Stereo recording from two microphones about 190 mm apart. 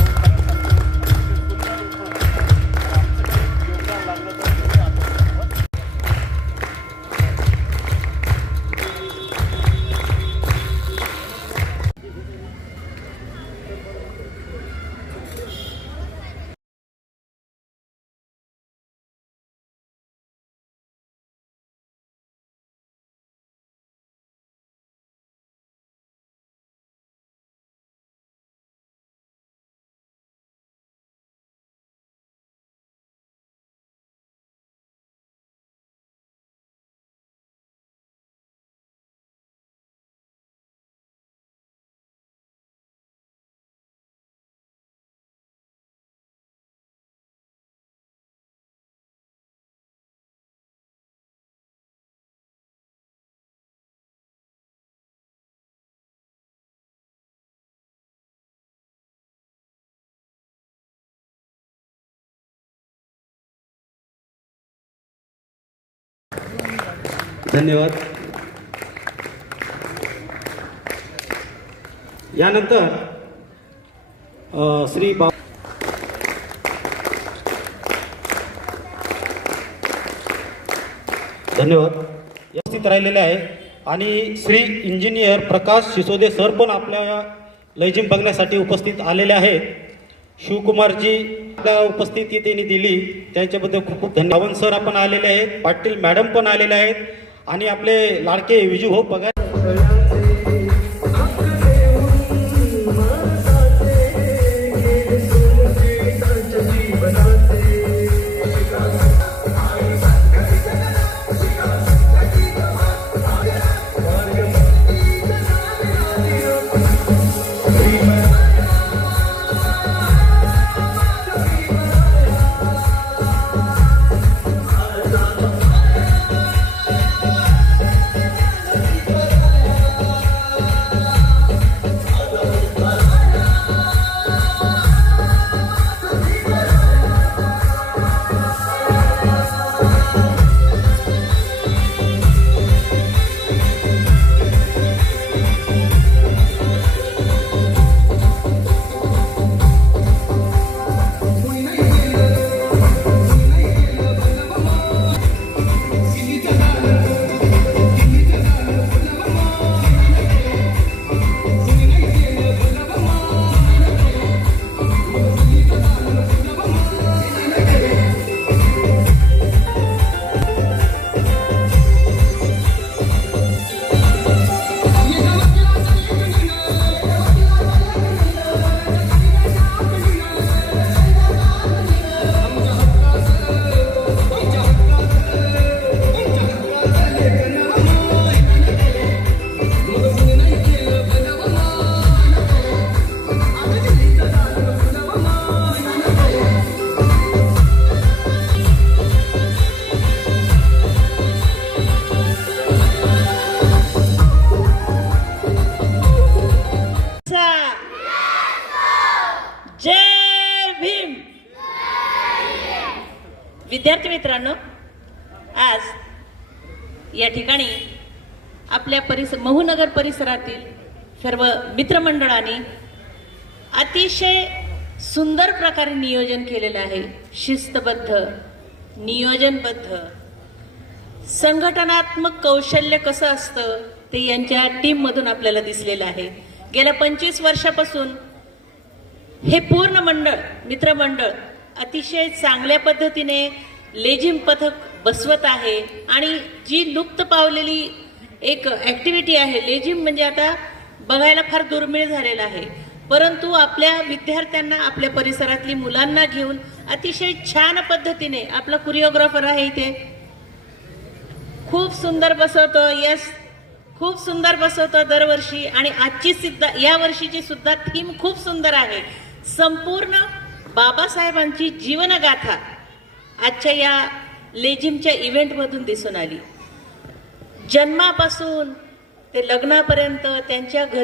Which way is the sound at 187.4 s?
45° left (ahead or behind).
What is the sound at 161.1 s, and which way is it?
Music, 35° left (ahead or behind).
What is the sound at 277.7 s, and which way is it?
A man's voice, 35° right (ahead or behind).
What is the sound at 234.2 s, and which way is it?
A man's voice, 35° right (ahead or behind).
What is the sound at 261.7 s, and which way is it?
A man's voice, 35° right (ahead or behind).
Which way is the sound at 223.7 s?
35° right (ahead or behind).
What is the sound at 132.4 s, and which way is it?
Music, 30° left (ahead or behind).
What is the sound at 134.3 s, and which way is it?
Music, 25° left (ahead or behind).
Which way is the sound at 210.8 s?
35° right (ahead or behind).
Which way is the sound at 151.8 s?
20° left (ahead or behind).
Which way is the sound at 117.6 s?
25° left (ahead or behind).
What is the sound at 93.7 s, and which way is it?
A man's voice, 35° right (ahead or behind).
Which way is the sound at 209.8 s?
35° right (ahead or behind).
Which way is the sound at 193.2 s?
20° left (ahead or behind).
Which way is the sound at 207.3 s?
40° right (ahead or behind).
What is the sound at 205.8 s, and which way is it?
Music, 25° left (ahead or behind).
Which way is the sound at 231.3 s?
35° right (ahead or behind).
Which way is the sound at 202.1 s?
25° left (ahead or behind).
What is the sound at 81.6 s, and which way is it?
A man's voice, 35° right (ahead or behind).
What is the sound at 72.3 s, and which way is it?
A man's voice, 55° right (ahead or behind).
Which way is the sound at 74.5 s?
40° right (ahead or behind).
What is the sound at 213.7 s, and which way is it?
A woman's voice, 35° right (ahead or behind).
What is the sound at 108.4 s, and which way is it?
Music, 20° left (ahead or behind).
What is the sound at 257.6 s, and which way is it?
A man's voice, 35° right (ahead or behind).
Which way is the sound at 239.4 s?
35° right (ahead or behind).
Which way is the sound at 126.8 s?
40° left (ahead or behind).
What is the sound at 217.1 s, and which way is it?
A woman's voice, 35° right (ahead or behind).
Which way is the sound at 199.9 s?
35° left (ahead or behind).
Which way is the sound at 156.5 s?
40° left (ahead or behind).